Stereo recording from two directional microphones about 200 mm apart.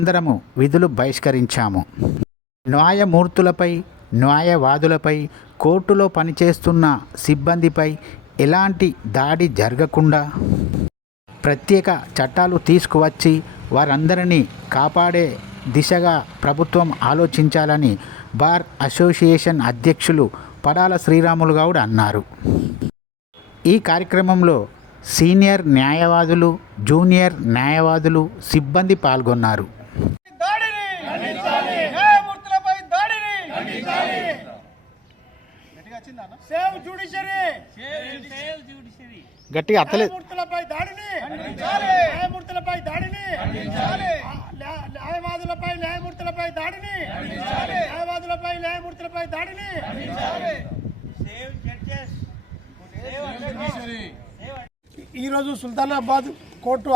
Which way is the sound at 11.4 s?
45° left (ahead or behind).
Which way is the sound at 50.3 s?
Centre (ahead or behind).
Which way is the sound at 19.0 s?
40° left (ahead or behind).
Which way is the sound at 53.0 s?
15° left (ahead or behind).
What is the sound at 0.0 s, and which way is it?
Speech, 40° left (ahead or behind).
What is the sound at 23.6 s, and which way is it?
Speech, 40° left (ahead or behind).